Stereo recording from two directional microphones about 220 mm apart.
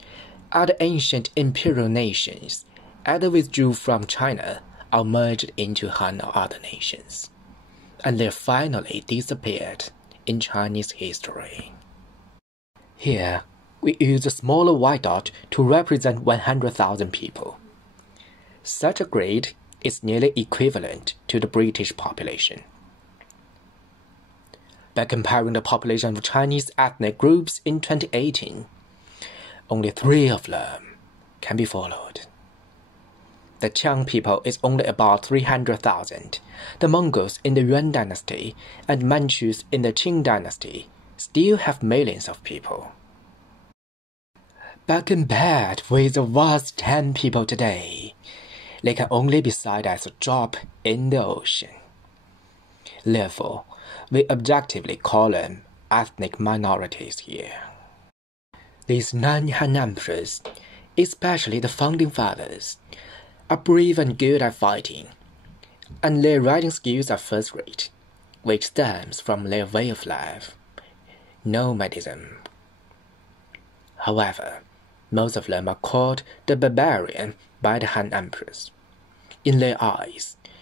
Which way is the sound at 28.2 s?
25° left (ahead or behind).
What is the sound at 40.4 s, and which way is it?
Speech, 25° left (ahead or behind).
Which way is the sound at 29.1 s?
20° left (ahead or behind).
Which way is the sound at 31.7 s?
25° left (ahead or behind).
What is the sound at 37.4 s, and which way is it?
Speech, 55° left (ahead or behind).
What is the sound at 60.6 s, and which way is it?
Speech, 25° left (ahead or behind).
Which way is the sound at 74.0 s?
25° left (ahead or behind).